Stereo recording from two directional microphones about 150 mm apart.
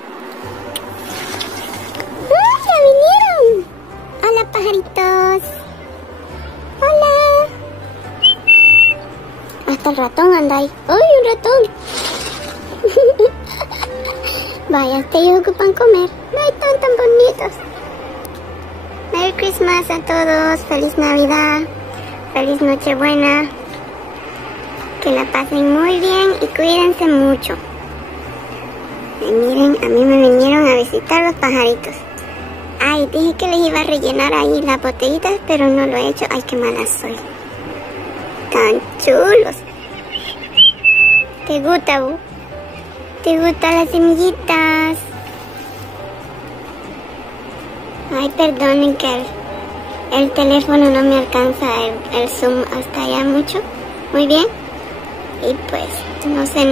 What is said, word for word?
¡Ya vinieron! Hola, pajaritos. Hola. Hasta el ratón anda ahí. ¡Uy, un ratón! Vaya, ustedes ocupan comer. ¡Ay, están tan bonitos! Merry Christmas a todos. Feliz Navidad. Feliz Nochebuena. Que la pasen muy bien y cuídense mucho. Y miren, a mí me vinieron a visitar los pajaritos. Ay, dije que les iba a rellenar ahí las botellitas, pero no lo he hecho. Ay, qué mala soy. Tan chulos. ¿Te gusta, Bu? ¿Te gustan las semillitas? Ay, perdonen que el, el teléfono no me alcanza el, el zoom hasta allá mucho. Muy bien. Y pues, no sé.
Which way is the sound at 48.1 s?
5° left (ahead or behind).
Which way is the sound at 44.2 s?
5° left (ahead or behind).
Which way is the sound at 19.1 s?
20° left (ahead or behind).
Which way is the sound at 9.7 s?
35° left (ahead or behind).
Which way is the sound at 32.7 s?
10° left (ahead or behind).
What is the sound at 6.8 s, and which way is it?
Cat, 35° left (ahead or behind).